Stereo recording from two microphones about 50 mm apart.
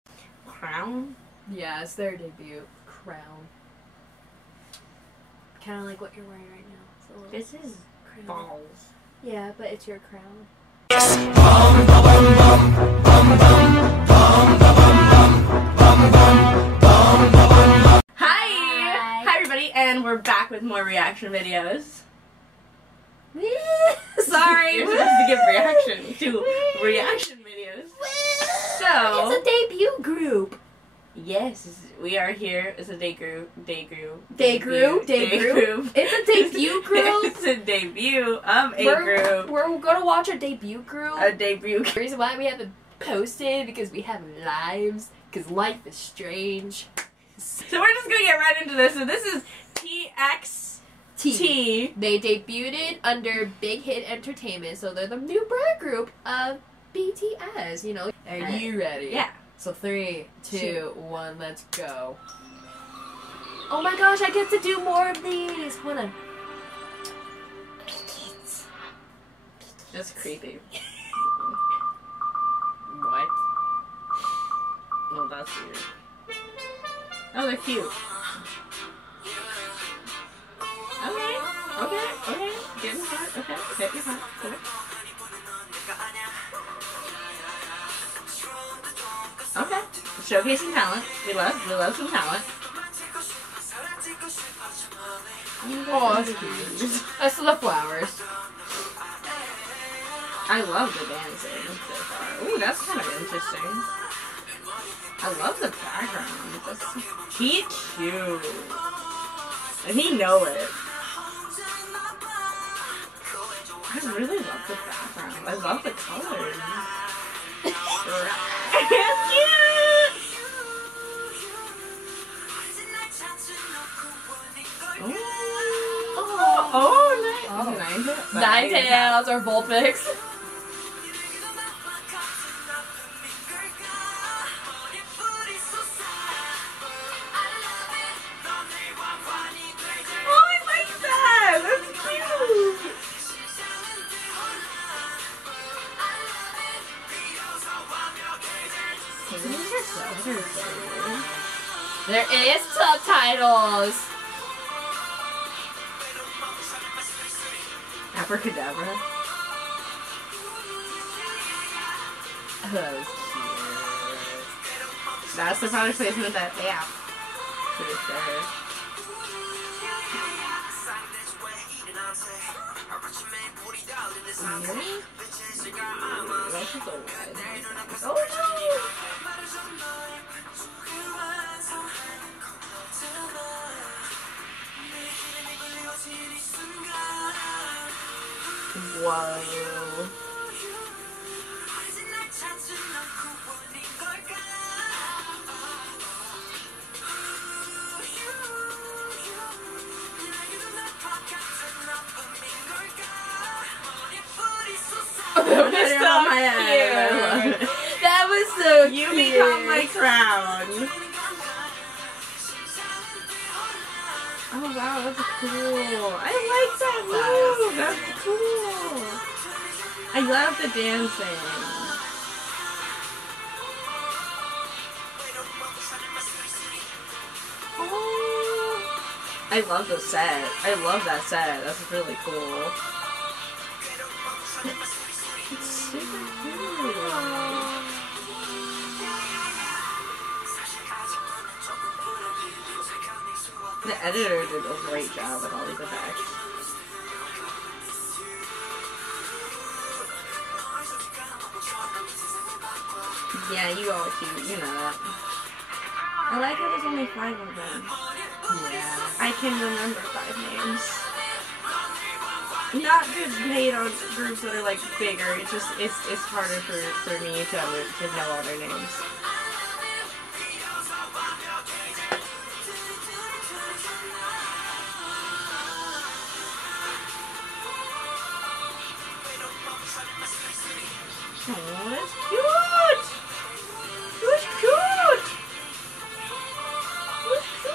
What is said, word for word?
Crown? Yeah, it's their debut. Crown. Kind of like what you're wearing right now. It's a little this is crown. Balls. Yeah, but it's your crown. Bum, bum, bum, bum, bum, bum, bum, bum, bum, bum, bum, bum. Hi! Hi! Hi everybody, and we're back with more reaction videos. Sorry! You're supposed to give reaction to reaction videos. So... It's a debut group! Yes, we are here. It's a day group. Day group. Day group. Day, day group. group. It's a debut group. It's a debut of a we're, group. We're gonna watch a debut group. A debut. The reason why we haven't posted because we have lives. Because life is strange. So we're just gonna get right into this. So this is T X T. They debuted under Big Hit Entertainment, so they're the new brother group of B T S. You know. Are you ready? Yeah. So three, two, one, let's go. Oh my gosh, I get to do more of these. Hold on. That's creepy. What? Oh, that's weird. Oh, they're cute. Okay, okay, okay. Get in the front, okay. Get in the front, cool. Okay. Showcasing talent. We love, we love some talent. Oh, that's cute. That's the flowers. I love the dancing so far. Ooh, that's kind of interesting. I love the background. That's, he cute. And he know it. I really love the background. I love the colors. It's cute! Oh, oh, oh, nice. Nine Tails or Vulpix. Oh, I like that! That's cute! There is subtitles. Abracadabra. Oh, that was cute. That's the product placement that they have. For sure. Mm-hmm. Oh no! Whoa. That was so my cute. That was so you cute. You become my crown. Oh wow, that's cool. I like that move. That's cool. I love the dancing. Oh. I love the set. I love that set. That's really cool. It's super cute. The editor did a great job with all these effects. Yeah, you all cute, you know that. I like how there's only five of them. Yeah. I can remember five names. Not just hate on groups that are like bigger, it's just, it's it's harder for, for me to, to know all their names. Oh, that's cute! That's cute!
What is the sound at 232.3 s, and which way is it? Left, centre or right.
Speech, centre.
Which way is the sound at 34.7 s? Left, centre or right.
Centre.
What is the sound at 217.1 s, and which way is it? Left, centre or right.
Speech, centre.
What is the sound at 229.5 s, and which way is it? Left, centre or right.
Speech, centre.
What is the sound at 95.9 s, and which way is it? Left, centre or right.
Music, centre.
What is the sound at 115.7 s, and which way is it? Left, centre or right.
Speech, centre.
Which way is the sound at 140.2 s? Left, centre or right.
Centre.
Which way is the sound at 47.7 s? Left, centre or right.
Centre.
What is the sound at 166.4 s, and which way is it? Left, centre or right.
Speech, centre.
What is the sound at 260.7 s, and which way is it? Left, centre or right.
Speech, centre.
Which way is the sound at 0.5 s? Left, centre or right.
Centre.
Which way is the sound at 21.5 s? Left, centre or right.
Centre.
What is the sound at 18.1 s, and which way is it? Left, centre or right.
Music, centre.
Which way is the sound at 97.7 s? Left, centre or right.
Centre.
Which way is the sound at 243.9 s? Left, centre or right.
Centre.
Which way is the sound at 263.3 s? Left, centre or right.
Centre.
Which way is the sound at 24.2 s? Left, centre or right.
Centre.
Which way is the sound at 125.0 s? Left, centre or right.
Centre.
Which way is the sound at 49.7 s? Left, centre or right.
Centre.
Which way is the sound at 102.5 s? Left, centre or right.
Centre.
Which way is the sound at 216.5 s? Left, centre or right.
Centre.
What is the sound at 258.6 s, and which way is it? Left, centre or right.
Music, centre.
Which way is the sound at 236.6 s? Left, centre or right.
Centre.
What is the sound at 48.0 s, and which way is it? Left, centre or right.
A woman's voice, centre.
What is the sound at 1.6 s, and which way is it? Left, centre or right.
Speech, centre.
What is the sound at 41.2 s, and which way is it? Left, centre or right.
Speech, left.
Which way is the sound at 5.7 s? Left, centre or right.
Centre.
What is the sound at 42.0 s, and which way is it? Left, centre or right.
A woman's voice, centre.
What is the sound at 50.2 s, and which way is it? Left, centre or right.
A woman's voice, centre.